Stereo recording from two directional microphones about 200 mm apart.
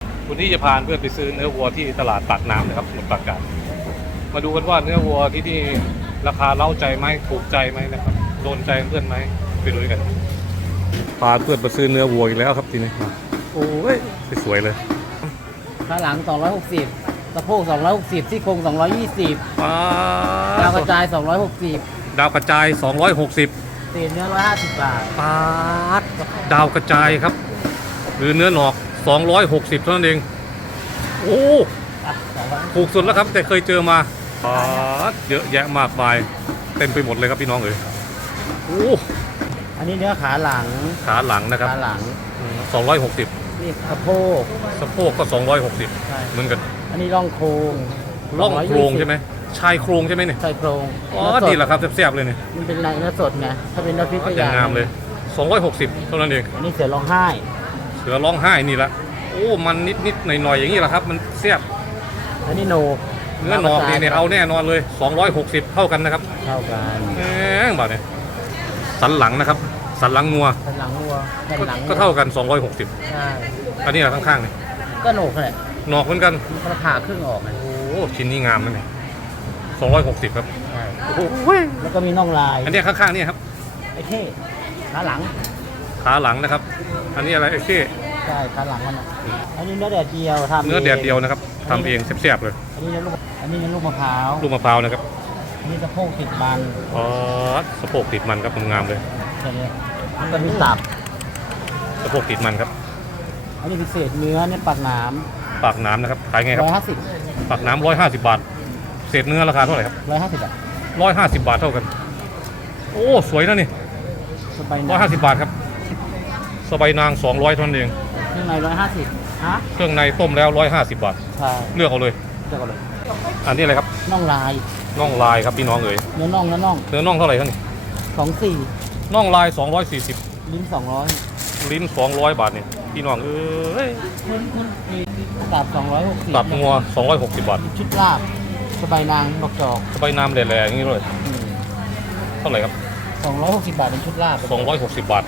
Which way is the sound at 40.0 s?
Centre (ahead or behind).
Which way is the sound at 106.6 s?
15° right (ahead or behind).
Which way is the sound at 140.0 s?
5° left (ahead or behind).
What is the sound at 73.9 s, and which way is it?
A man's voice, 5° left (ahead or behind).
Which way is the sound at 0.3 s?
10° right (ahead or behind).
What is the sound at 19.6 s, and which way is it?
Speech, 10° right (ahead or behind).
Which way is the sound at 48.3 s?
Centre (ahead or behind).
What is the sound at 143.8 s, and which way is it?
Speech, 35° right (ahead or behind).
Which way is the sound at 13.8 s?
15° right (ahead or behind).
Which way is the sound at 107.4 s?
Centre (ahead or behind).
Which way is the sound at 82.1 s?
25° left (ahead or behind).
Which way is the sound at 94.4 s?
Centre (ahead or behind).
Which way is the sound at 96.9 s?
Centre (ahead or behind).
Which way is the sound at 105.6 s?
5° left (ahead or behind).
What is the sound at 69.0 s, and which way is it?
Speech, 5° left (ahead or behind).